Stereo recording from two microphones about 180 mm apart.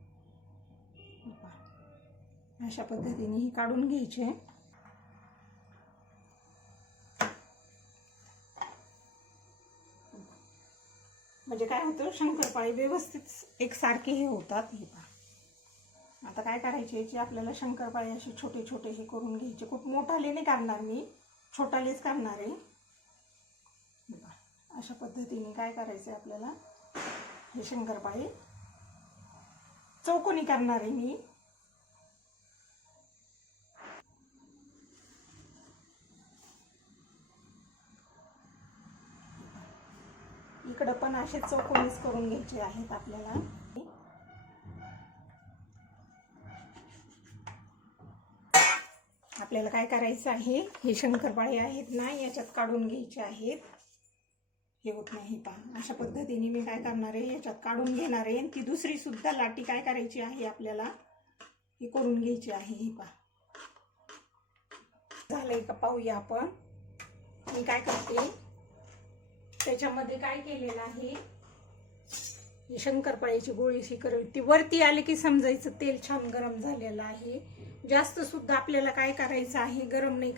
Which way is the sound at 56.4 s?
45° left (ahead or behind).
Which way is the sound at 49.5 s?
50° left (ahead or behind).